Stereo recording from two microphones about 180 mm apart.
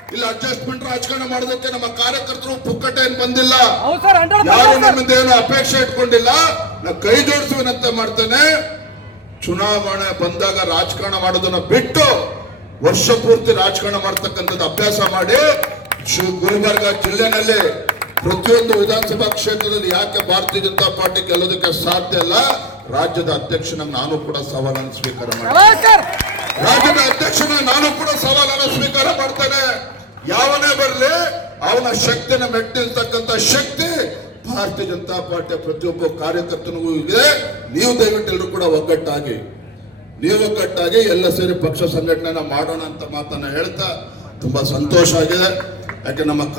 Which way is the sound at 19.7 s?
65° right (ahead or behind).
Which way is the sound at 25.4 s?
30° right (ahead or behind).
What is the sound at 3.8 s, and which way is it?
Speech, 30° right (ahead or behind).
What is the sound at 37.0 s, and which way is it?
A man's voice, 15° left (ahead or behind).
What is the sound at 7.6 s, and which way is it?
A man's voice, 15° left (ahead or behind).